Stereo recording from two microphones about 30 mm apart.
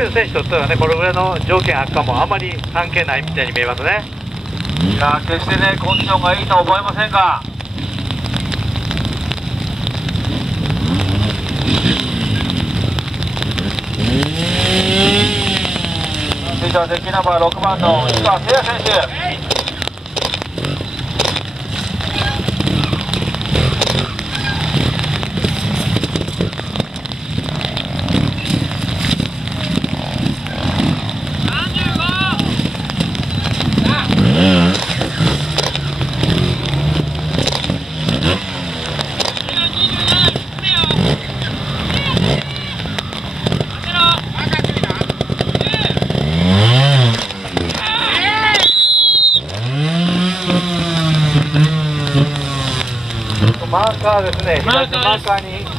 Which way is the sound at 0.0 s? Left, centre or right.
Right.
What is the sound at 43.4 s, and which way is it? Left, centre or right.
Vehicle, right.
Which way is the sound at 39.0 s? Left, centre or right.
Right.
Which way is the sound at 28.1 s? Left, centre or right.
Right.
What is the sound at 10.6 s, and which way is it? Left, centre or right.
Vehicle, right.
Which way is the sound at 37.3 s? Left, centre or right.
Centre.